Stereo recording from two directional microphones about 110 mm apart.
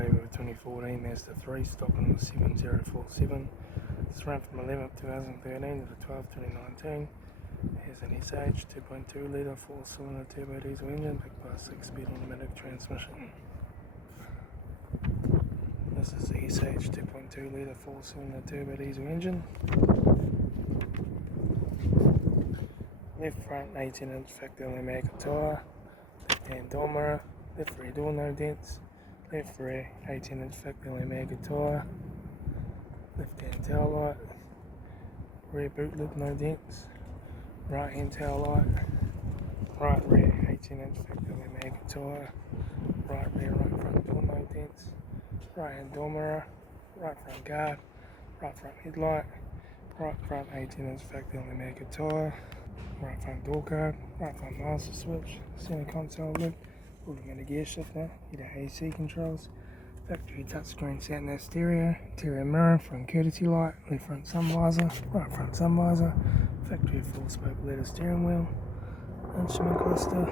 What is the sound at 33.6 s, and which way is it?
Speech, 25° left (ahead or behind).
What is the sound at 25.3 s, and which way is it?
Speech, 35° left (ahead or behind).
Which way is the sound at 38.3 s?
40° left (ahead or behind).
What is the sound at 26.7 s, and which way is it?
Speech, 30° left (ahead or behind).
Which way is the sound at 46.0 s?
30° left (ahead or behind).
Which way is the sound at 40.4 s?
10° left (ahead or behind).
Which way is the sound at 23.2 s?
15° left (ahead or behind).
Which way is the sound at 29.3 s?
10° left (ahead or behind).